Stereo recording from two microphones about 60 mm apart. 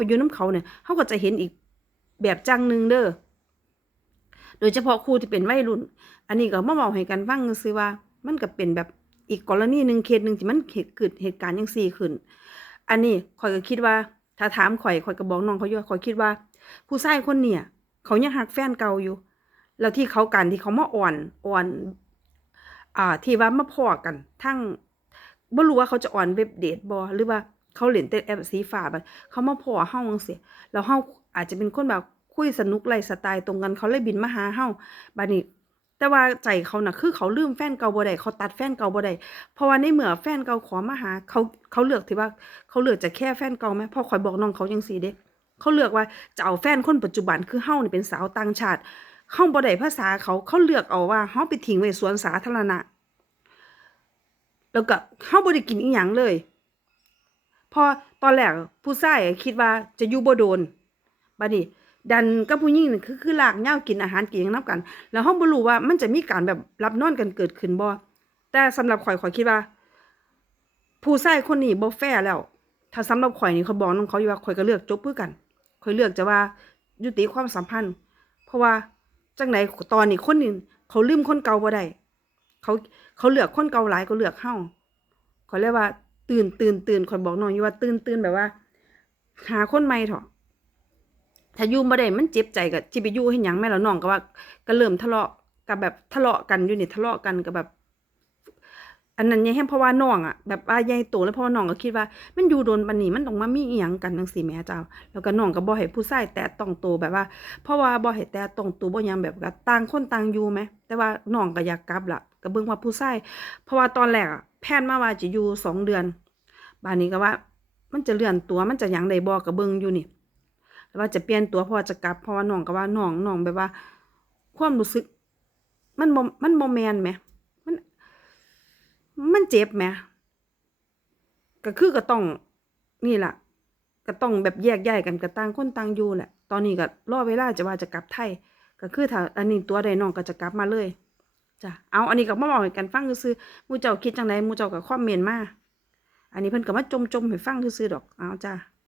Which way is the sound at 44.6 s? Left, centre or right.
Left.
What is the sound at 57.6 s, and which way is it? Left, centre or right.
A woman's voice, left.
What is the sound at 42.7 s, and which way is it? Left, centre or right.
A woman's voice, left.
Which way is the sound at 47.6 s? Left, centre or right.
Centre.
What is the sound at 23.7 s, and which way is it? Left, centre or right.
Speech, left.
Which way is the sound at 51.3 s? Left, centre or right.
Centre.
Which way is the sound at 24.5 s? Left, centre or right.
Centre.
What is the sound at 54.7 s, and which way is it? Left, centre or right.
A woman's voice, left.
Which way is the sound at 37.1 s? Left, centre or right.
Left.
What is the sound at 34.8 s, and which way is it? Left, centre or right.
Speech, left.